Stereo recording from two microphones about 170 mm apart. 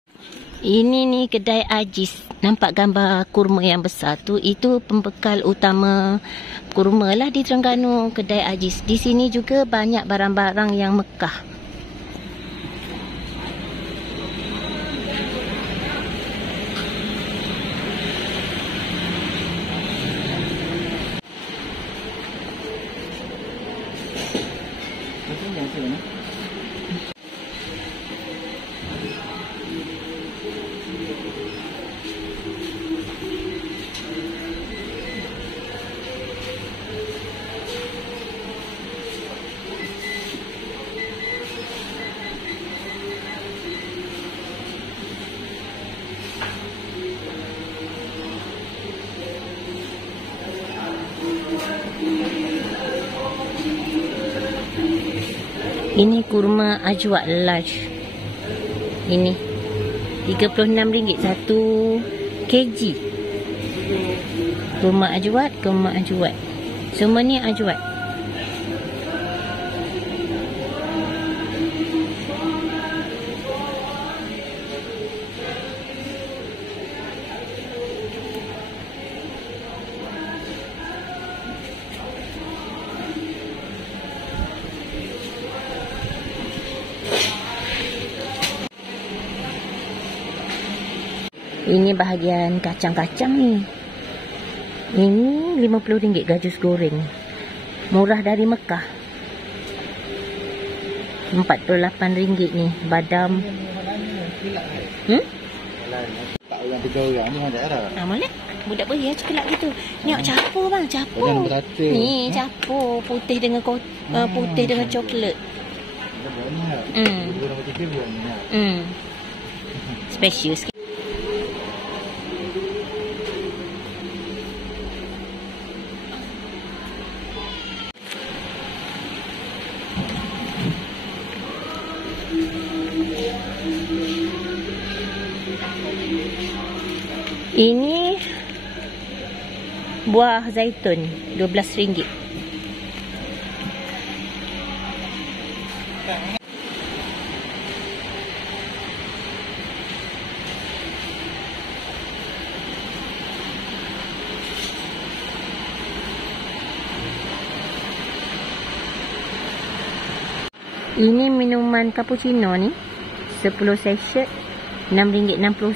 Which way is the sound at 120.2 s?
10° right (ahead or behind).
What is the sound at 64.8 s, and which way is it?
Speech, 5° right (ahead or behind).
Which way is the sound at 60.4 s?
10° right (ahead or behind).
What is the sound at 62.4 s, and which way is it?
A woman's voice, 10° right (ahead or behind).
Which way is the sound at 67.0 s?
5° left (ahead or behind).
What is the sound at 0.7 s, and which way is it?
Speech, 5° left (ahead or behind).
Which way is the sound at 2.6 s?
20° left (ahead or behind).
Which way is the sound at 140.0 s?
10° right (ahead or behind).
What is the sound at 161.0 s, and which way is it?
Speech, 15° right (ahead or behind).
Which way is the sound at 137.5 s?
15° right (ahead or behind).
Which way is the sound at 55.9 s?
10° right (ahead or behind).